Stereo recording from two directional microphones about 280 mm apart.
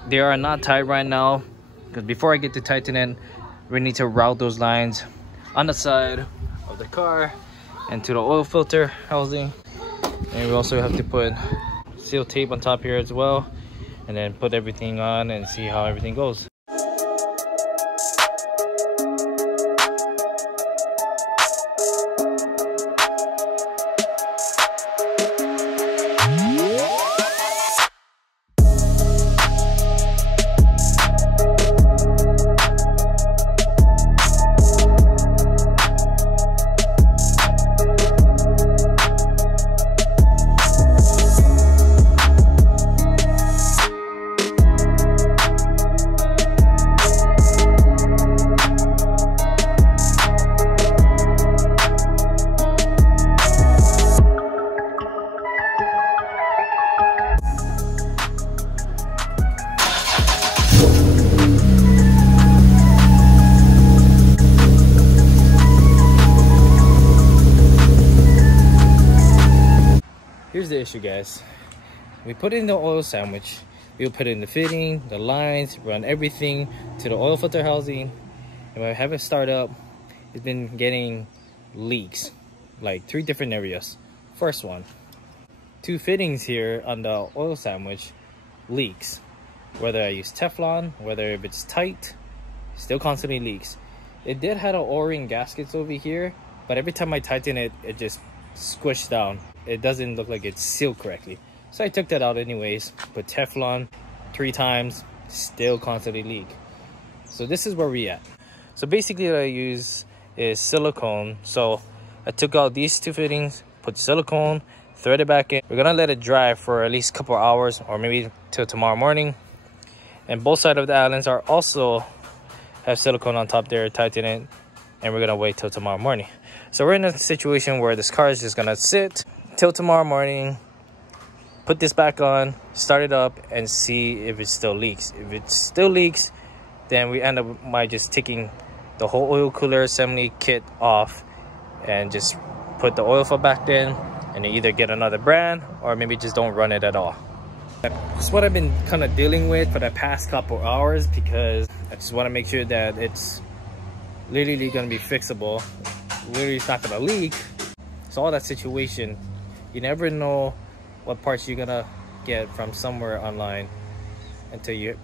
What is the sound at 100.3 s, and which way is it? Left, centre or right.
Speech, left.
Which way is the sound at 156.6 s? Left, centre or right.
Centre.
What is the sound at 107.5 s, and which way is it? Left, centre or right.
Speech, centre.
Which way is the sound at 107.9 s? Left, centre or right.
Left.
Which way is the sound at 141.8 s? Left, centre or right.
Centre.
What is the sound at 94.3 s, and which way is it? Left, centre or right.
Speech, left.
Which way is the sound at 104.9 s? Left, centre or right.
Centre.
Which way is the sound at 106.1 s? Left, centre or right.
Left.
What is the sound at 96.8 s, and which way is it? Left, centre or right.
Speech, centre.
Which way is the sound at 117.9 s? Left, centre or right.
Centre.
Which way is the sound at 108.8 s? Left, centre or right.
Centre.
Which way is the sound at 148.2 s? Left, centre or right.
Centre.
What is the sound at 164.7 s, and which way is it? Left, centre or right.
Speech, left.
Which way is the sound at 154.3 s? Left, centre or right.
Centre.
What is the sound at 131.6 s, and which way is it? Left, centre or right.
Speech, centre.